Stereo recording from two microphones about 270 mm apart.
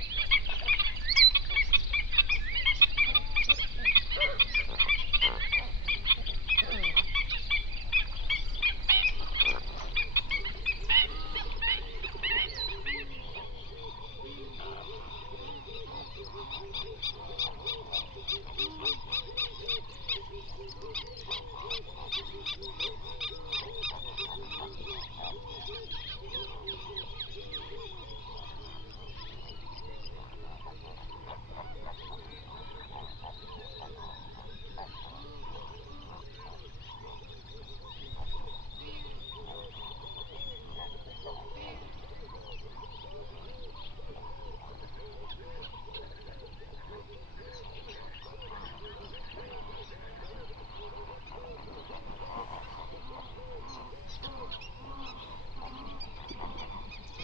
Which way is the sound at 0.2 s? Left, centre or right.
Centre.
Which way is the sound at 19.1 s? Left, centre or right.
Centre.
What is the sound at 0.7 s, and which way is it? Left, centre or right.
Chicken, centre.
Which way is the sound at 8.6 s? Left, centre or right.
Centre.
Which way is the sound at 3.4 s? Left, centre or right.
Centre.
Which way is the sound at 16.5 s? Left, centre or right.
Centre.